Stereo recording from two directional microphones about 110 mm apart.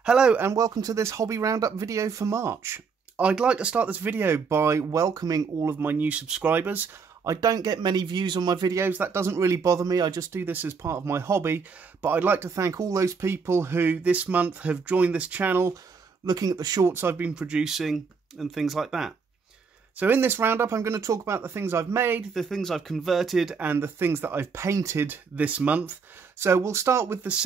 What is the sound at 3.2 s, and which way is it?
Speech, 10° right (ahead or behind).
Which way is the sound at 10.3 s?
20° right (ahead or behind).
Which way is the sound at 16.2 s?
35° right (ahead or behind).